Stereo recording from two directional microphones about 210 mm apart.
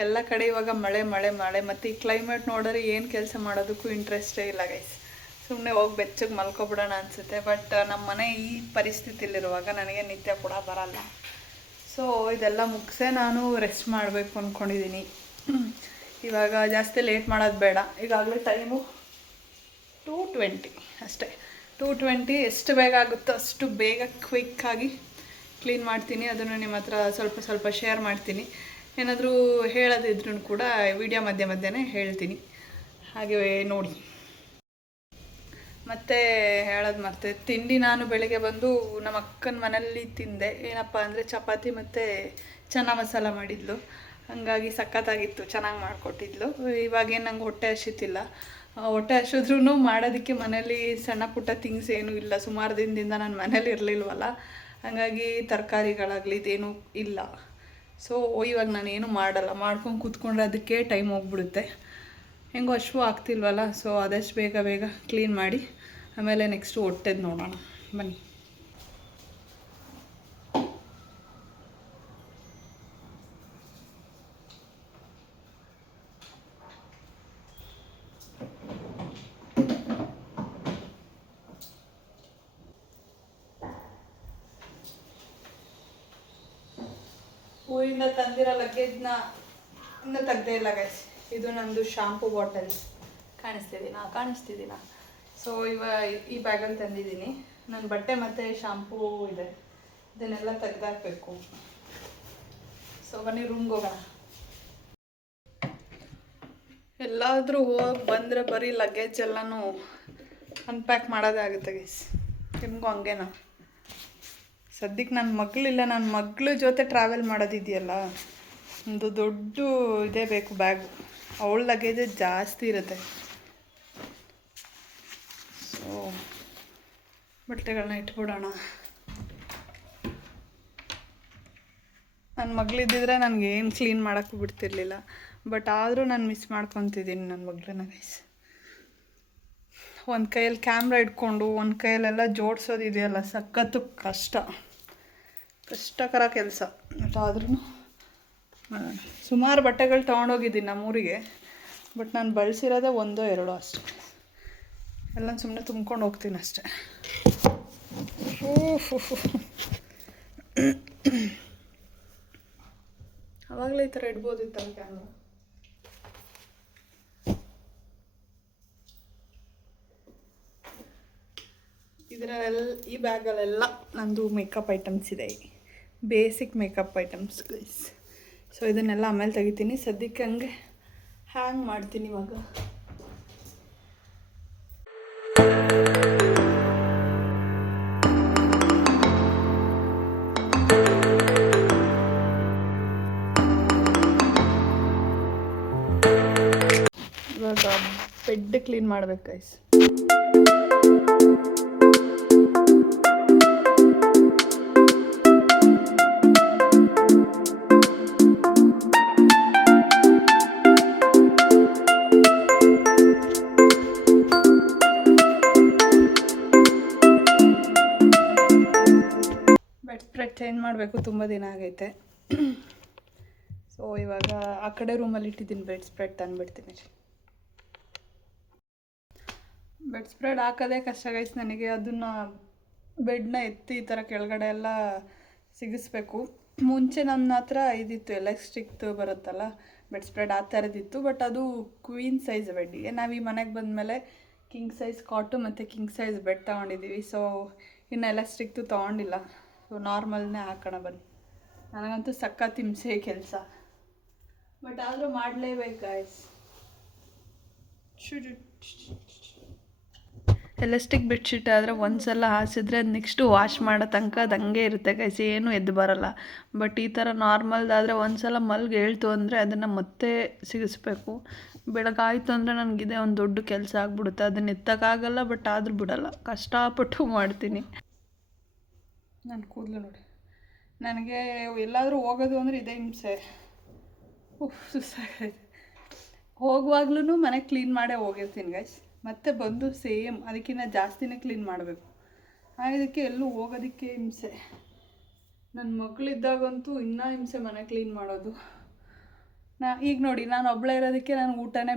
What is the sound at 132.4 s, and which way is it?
Speech, 10° right (ahead or behind).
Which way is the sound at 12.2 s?
10° right (ahead or behind).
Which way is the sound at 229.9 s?
Centre (ahead or behind).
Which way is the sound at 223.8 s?
Centre (ahead or behind).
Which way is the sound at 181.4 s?
10° right (ahead or behind).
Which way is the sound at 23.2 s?
5° right (ahead or behind).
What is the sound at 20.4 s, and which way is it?
Speech, 5° right (ahead or behind).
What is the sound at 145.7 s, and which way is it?
Speech, 20° right (ahead or behind).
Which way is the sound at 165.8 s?
5° left (ahead or behind).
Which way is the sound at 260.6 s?
Centre (ahead or behind).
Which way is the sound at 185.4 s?
Centre (ahead or behind).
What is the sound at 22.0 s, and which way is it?
Speech, 10° right (ahead or behind).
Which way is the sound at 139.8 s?
5° right (ahead or behind).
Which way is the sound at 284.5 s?
Centre (ahead or behind).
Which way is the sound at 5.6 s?
5° right (ahead or behind).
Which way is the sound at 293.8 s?
40° right (ahead or behind).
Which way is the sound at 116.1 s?
10° right (ahead or behind).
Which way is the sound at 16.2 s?
5° right (ahead or behind).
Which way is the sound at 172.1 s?
Centre (ahead or behind).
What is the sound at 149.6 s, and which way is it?
Speech, 10° right (ahead or behind).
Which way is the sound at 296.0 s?
40° right (ahead or behind).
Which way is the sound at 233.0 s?
Centre (ahead or behind).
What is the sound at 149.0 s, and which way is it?
Speech, 30° right (ahead or behind).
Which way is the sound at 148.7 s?
15° right (ahead or behind).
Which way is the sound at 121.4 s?
10° right (ahead or behind).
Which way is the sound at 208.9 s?
Centre (ahead or behind).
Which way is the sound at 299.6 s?
5° right (ahead or behind).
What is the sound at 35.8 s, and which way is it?
Speech, 5° right (ahead or behind).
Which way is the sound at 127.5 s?
5° right (ahead or behind).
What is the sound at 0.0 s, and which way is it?
Speech, centre (ahead or behind).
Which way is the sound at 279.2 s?
5° right (ahead or behind).